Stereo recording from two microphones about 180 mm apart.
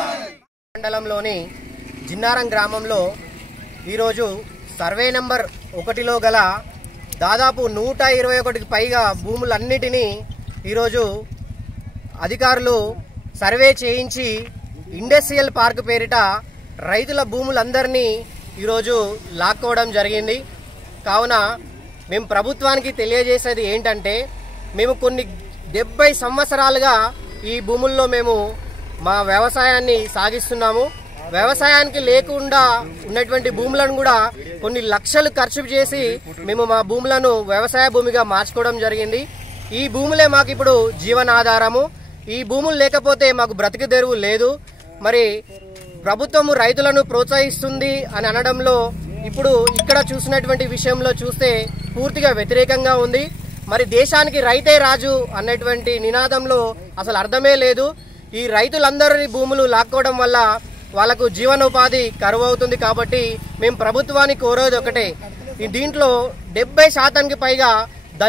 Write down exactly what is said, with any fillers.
మండలంలోని జిన్నారం గ్రామంలో ఈరోజు సర్వే నంబర్ ఒకటిలో గల దాదాపు నూట ఇరవై ఒకటికి పైగా భూములన్నిటినీ ఈరోజు అధికారులు సర్వే చేయించి ఇండస్ట్రియల్ పార్క్ పేరిట రైతుల భూములందరినీ ఈరోజు లాక్కోవడం జరిగింది. కావున మేము ప్రభుత్వానికి తెలియజేసేది ఏంటంటే, మేము కొన్ని డెబ్బై సంవత్సరాలుగా ఈ భూముల్లో మేము మా వ్యవసాయాన్ని సాగిస్తున్నాము. వ్యవసాయానికి లేకుండా ఉన్నటువంటి భూములను కూడా కొన్ని లక్షలు ఖర్చు చేసి మేము మా భూములను వ్యవసాయ భూమిగా మార్చుకోవడం జరిగింది. ఈ భూములే మాకు ఇప్పుడు జీవనాధారము. ఈ భూములు లేకపోతే మాకు బ్రతికి తెరువు లేదు. మరి ప్రభుత్వము రైతులను ప్రోత్సహిస్తుంది అని అనడంలో ఇప్పుడు ఇక్కడ చూసినటువంటి విషయంలో చూస్తే పూర్తిగా వ్యతిరేకంగా ఉంది. మరి దేశానికి రైతే రాజు అన్నటువంటి నినాదంలో అసలు అర్థమే లేదు. ఈ రైతులందరి భూములు లాక్కోవడం వల్ల వాళ్ళకు జీవనోపాధి కరువు అవుతుంది. కాబట్టి మేము ప్రభుత్వాన్ని కోరేది ఒకటే, దీంట్లో డెబ్బై శాతానికి పైగా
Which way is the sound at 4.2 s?
15° right (ahead or behind).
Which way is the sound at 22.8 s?
Centre (ahead or behind).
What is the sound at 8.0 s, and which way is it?
Speech, centre (ahead or behind).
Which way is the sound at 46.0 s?
5° right (ahead or behind).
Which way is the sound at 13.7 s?
15° left (ahead or behind).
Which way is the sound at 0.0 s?
5° right (ahead or behind).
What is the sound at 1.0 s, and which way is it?
Speech, 20° left (ahead or behind).